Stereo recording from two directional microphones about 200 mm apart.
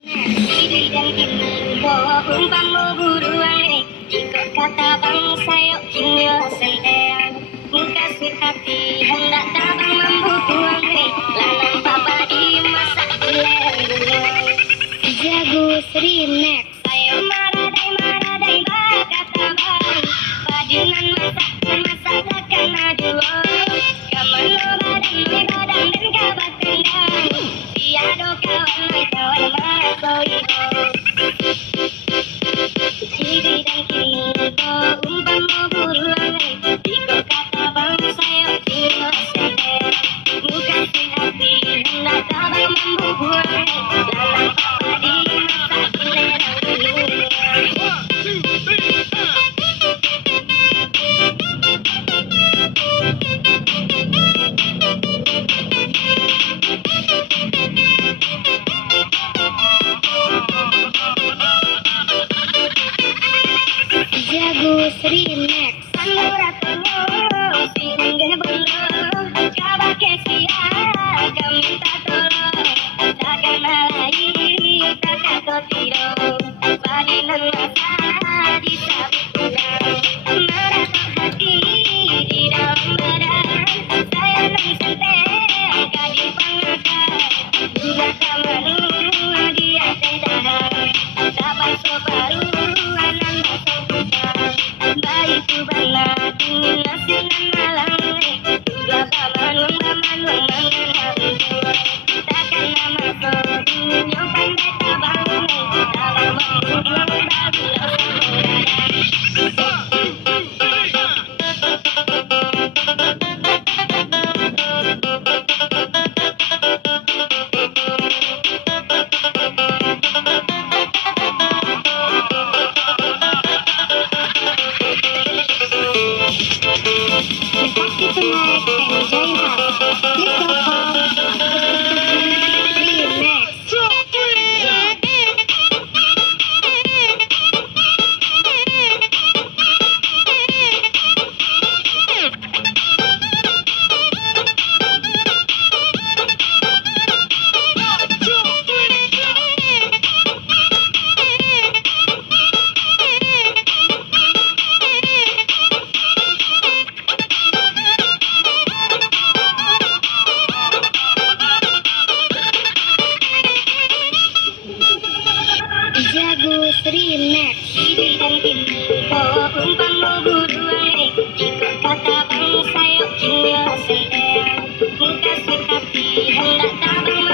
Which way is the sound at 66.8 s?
25° left (ahead or behind).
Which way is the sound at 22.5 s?
25° left (ahead or behind).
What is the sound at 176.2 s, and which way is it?
Music, 25° left (ahead or behind).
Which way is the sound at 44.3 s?
25° left (ahead or behind).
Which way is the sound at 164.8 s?
20° left (ahead or behind).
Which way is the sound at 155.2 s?
25° left (ahead or behind).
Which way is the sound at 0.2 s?
25° left (ahead or behind).